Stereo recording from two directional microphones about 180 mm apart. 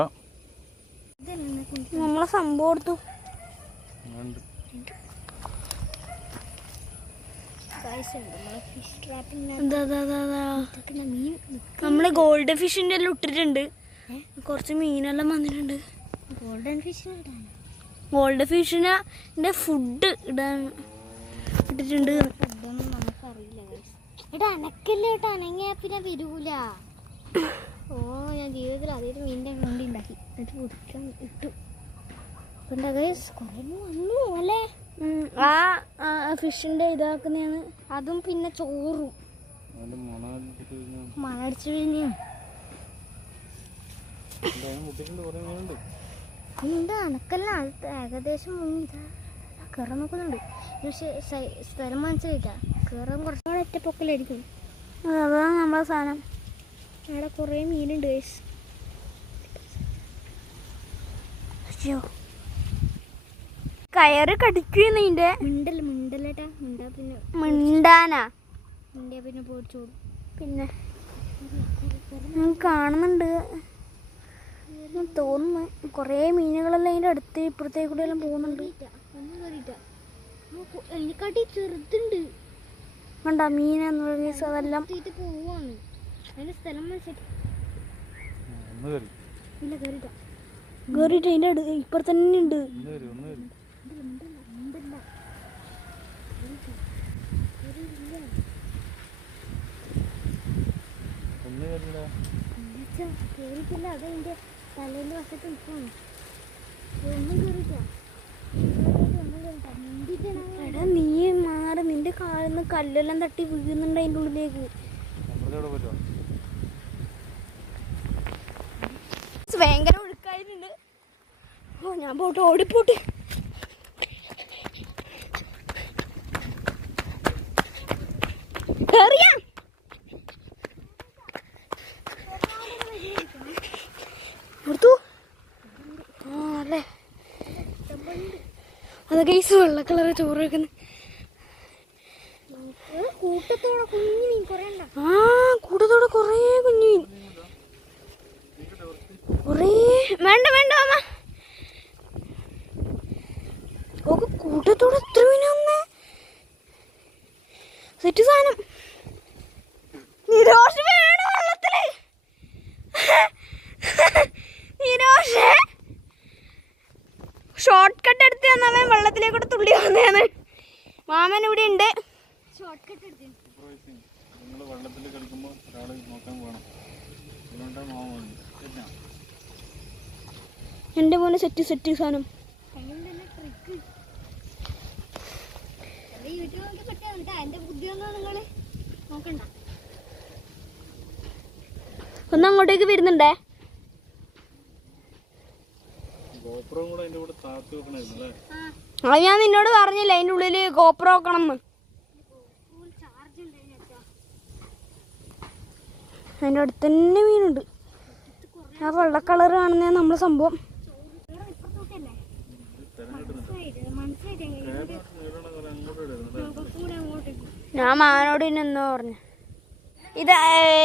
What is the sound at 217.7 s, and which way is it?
Speech, centre (ahead or behind).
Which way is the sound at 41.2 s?
20° left (ahead or behind).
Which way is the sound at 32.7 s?
25° left (ahead or behind).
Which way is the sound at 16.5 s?
55° left (ahead or behind).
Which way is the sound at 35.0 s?
15° right (ahead or behind).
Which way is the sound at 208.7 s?
5° right (ahead or behind).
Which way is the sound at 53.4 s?
50° left (ahead or behind).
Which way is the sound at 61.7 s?
Centre (ahead or behind).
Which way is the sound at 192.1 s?
Centre (ahead or behind).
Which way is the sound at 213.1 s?
5° left (ahead or behind).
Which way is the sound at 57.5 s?
45° left (ahead or behind).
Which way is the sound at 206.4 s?
Centre (ahead or behind).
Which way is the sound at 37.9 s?
20° left (ahead or behind).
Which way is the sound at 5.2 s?
10° right (ahead or behind).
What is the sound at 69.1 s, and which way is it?
Speech, 60° left (ahead or behind).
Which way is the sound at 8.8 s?
35° left (ahead or behind).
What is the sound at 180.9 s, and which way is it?
A woman's voice, 5° right (ahead or behind).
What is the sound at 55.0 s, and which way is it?
Speech, centre (ahead or behind).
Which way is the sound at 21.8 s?
Centre (ahead or behind).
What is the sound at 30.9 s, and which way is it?
Speech, 40° left (ahead or behind).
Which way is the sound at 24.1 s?
30° left (ahead or behind).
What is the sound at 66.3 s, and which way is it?
Snake, 60° left (ahead or behind).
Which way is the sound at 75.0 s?
Centre (ahead or behind).